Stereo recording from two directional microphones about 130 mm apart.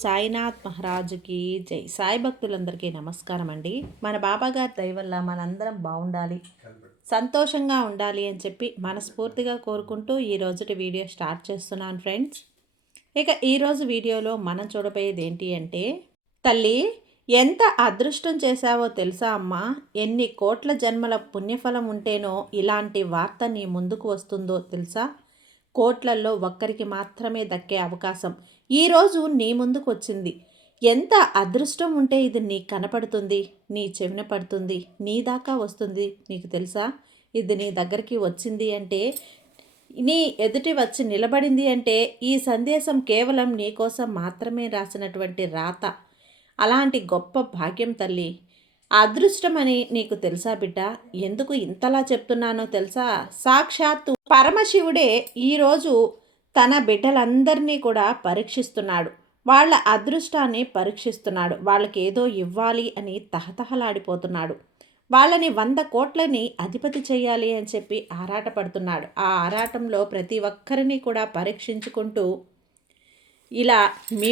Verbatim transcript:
సాయినాథ్ మహారాజుకి జై. సాయి భక్తులందరికీ నమస్కారం అండి. మన బాబాగారి దయ వల్ల మనందరం బాగుండాలి, సంతోషంగా ఉండాలి అని చెప్పి మనస్ఫూర్తిగా కోరుకుంటూ ఈ రోజుటి వీడియో స్టార్ట్ చేస్తున్నాను ఫ్రెండ్స్. ఇక ఈరోజు వీడియోలో మనం చూడబోయేది ఏంటి అంటే, తల్లి ఎంత అదృష్టం చేశావో తెలుసా అమ్మా, ఎన్ని కోట్ల జన్మల పుణ్యఫలం ఉంటేనో ఇలాంటి వార్త నీ ముందుకు వస్తుందో తెలుసా. కోట్లల్లో ఒక్కరికి మాత్రమే దక్కే అవకాశం ఈరోజు నీ ముందుకు వచ్చింది. ఎంత అదృష్టం ఉంటే ఇది నీకు కనపడుతుంది, నీ చెవిన పడుతుంది, నీ దాకా వస్తుంది. నీకు తెలుసా, ఇది నీ దగ్గరికి వచ్చింది అంటే, నీ ఎదుటి వచ్చి నిలబడింది అంటే ఈ సందేశం కేవలం నీ కోసం మాత్రమే రాసినటువంటి రాత. అలాంటి గొప్ప భాగ్యం తల్లి, అదృష్టం అని నీకు తెలుసా బిడ్డ. ఎందుకు ఇంతలా చెప్తున్నానో తెలుసా, సాక్షాత్తు పరమశివుడే ఈరోజు తన బిడ్డలందరినీ కూడా పరీక్షిస్తున్నాడు, వాళ్ళ అదృష్టాన్ని పరీక్షిస్తున్నాడు. వాళ్ళకి ఏదో ఇవ్వాలి అని తహతహలాడిపోతున్నాడు, వాళ్ళని వంద కోట్లని అధిపతి చేయాలి అని చెప్పి ఆరాటపడుతున్నాడు. ఆ ఆరాటంలో ప్రతి ఒక్కరిని కూడా పరీక్షించుకుంటూ ఇలా మీ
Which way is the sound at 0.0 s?
50° right (ahead or behind).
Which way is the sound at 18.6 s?
35° right (ahead or behind).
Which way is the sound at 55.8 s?
35° right (ahead or behind).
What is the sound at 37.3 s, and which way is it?
A woman's voice, 35° right (ahead or behind).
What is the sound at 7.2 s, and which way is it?
Speech, 35° right (ahead or behind).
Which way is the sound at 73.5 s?
45° right (ahead or behind).